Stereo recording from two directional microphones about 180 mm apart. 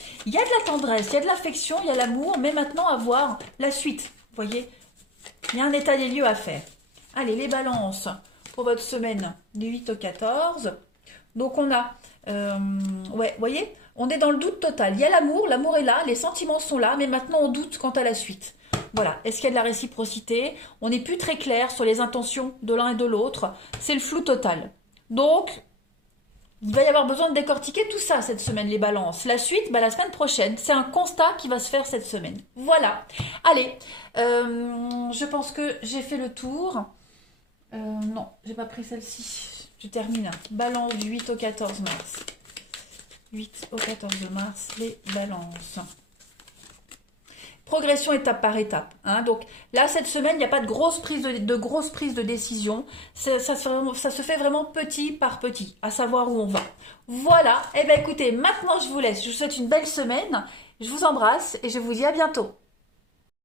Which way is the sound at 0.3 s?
35° left (ahead or behind).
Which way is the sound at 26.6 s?
40° left (ahead or behind).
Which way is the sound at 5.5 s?
35° left (ahead or behind).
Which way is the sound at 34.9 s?
45° left (ahead or behind).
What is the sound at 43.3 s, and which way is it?
A woman's voice, 35° left (ahead or behind).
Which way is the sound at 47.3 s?
45° left (ahead or behind).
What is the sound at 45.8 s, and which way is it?
A woman's voice, 40° left (ahead or behind).